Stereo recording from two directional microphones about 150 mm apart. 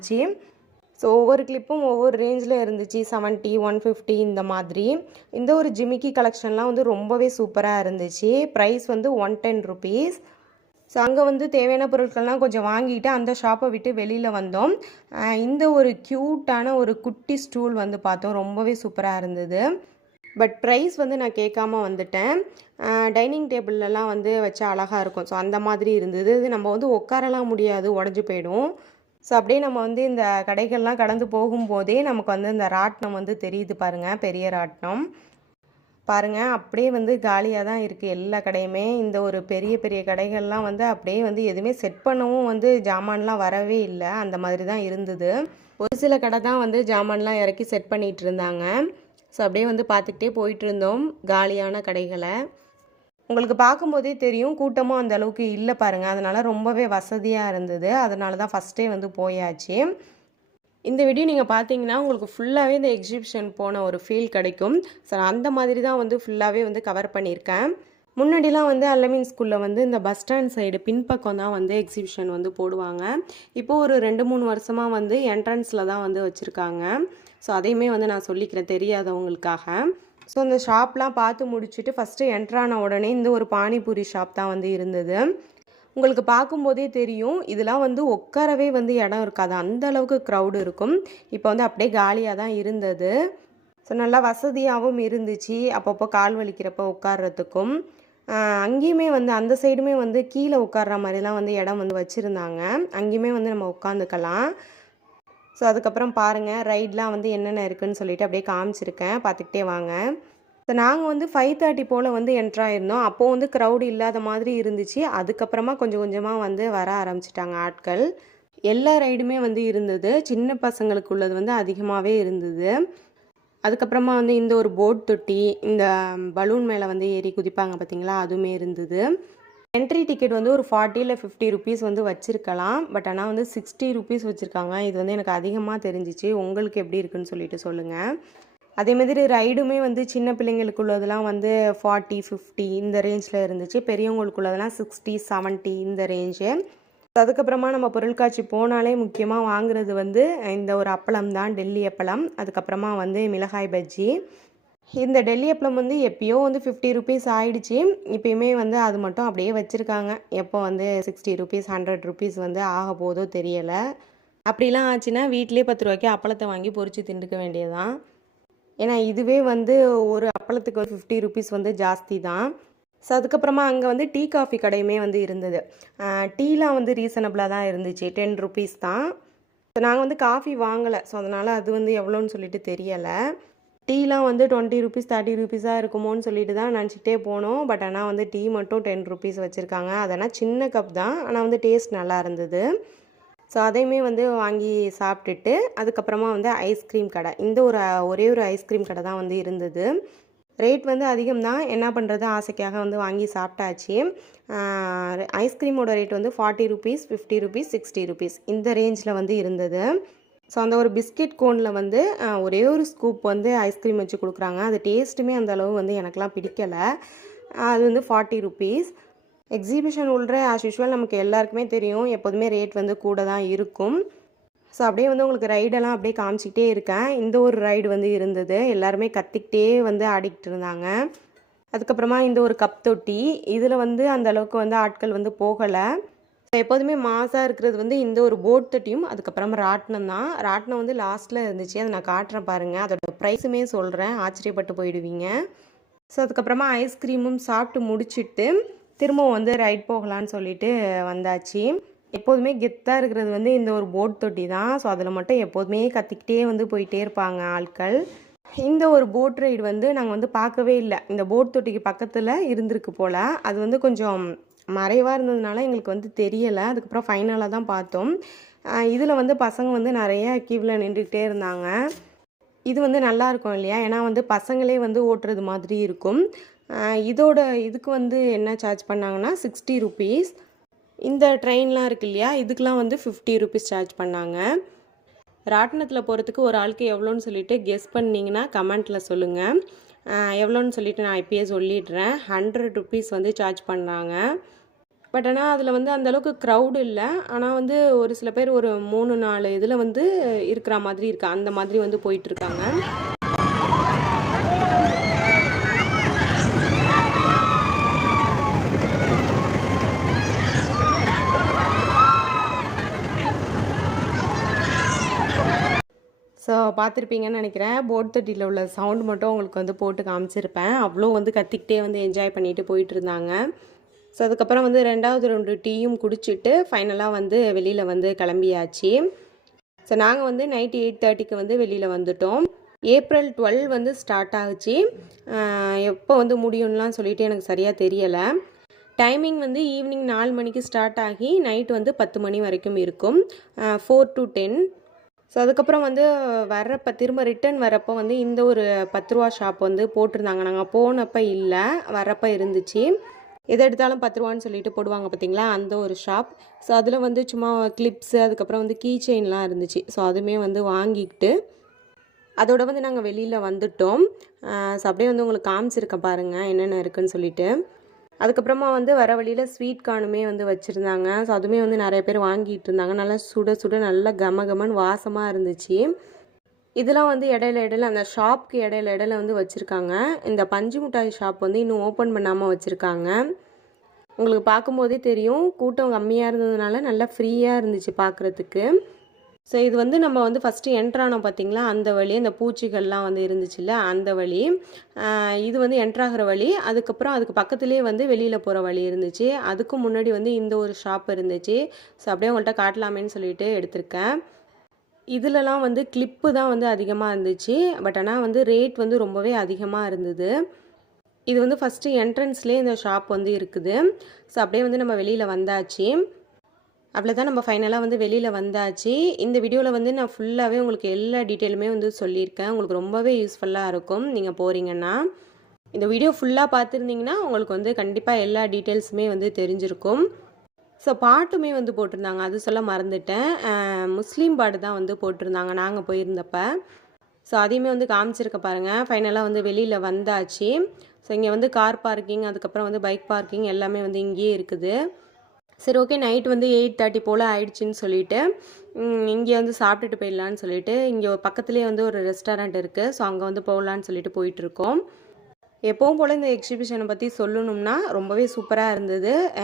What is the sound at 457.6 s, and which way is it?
A woman's voice, 25° right (ahead or behind).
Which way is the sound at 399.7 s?
15° right (ahead or behind).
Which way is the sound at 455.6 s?
25° right (ahead or behind).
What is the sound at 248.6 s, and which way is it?
A woman's voice, 10° right (ahead or behind).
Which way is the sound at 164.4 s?
45° right (ahead or behind).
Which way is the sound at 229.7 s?
20° right (ahead or behind).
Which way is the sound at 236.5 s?
30° right (ahead or behind).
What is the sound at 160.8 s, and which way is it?
Speech, 25° right (ahead or behind).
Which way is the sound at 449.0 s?
25° right (ahead or behind).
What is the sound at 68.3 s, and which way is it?
Speech, 20° right (ahead or behind).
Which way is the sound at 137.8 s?
20° right (ahead or behind).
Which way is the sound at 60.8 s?
35° right (ahead or behind).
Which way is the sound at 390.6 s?
30° right (ahead or behind).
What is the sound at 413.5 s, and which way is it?
Speech, 30° right (ahead or behind).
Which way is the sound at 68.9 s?
20° right (ahead or behind).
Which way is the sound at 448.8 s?
15° right (ahead or behind).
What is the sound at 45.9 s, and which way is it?
Speech, 25° right (ahead or behind).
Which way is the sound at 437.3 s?
30° right (ahead or behind).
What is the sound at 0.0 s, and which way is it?
A woman's voice, 15° right (ahead or behind).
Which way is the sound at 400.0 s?
30° right (ahead or behind).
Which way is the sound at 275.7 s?
20° right (ahead or behind).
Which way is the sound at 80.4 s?
20° right (ahead or behind).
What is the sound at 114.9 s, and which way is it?
A woman's voice, 15° right (ahead or behind).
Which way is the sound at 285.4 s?
35° right (ahead or behind).